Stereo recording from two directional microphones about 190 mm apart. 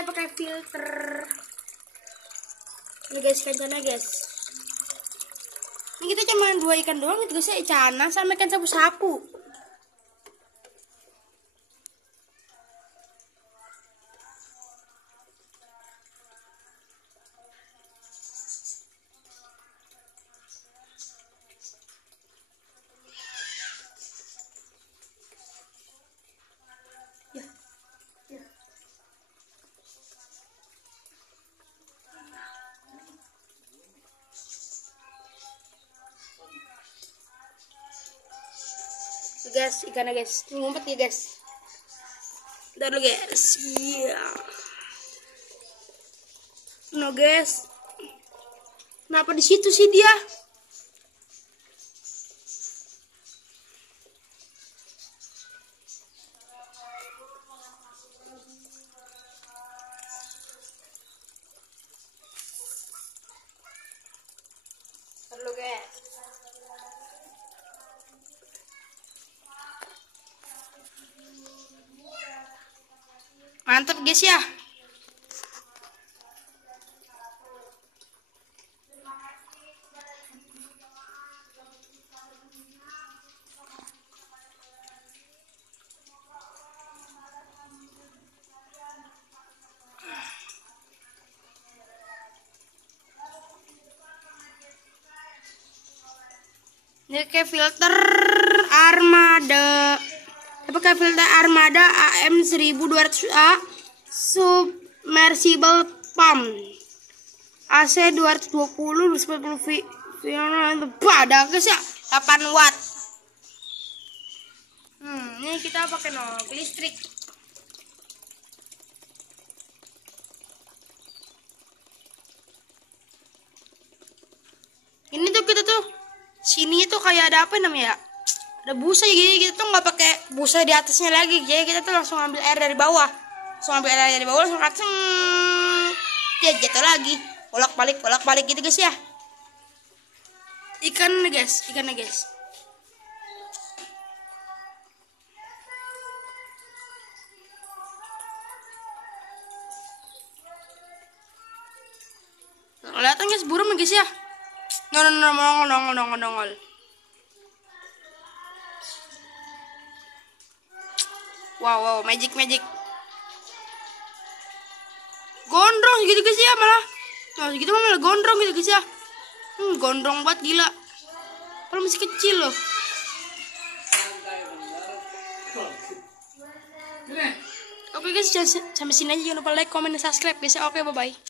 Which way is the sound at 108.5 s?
10° right (ahead or behind).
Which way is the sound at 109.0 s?
5° left (ahead or behind).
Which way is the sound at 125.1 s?
20° right (ahead or behind).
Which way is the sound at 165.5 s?
5° right (ahead or behind).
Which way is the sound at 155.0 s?
5° right (ahead or behind).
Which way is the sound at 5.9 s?
35° right (ahead or behind).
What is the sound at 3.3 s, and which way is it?
A woman's voice, 35° right (ahead or behind).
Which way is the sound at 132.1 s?
15° left (ahead or behind).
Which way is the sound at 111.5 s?
15° right (ahead or behind).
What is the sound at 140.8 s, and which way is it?
A woman's voice, 10° right (ahead or behind).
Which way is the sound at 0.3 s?
5° left (ahead or behind).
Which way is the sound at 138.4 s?
5° right (ahead or behind).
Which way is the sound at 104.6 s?
10° left (ahead or behind).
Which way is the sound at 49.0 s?
45° left (ahead or behind).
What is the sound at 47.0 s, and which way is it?
A woman's voice, 55° left (ahead or behind).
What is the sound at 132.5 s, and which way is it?
A woman's voice, centre (ahead or behind).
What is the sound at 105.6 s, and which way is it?
Speech, 15° right (ahead or behind).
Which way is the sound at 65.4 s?
Centre (ahead or behind).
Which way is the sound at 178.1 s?
10° right (ahead or behind).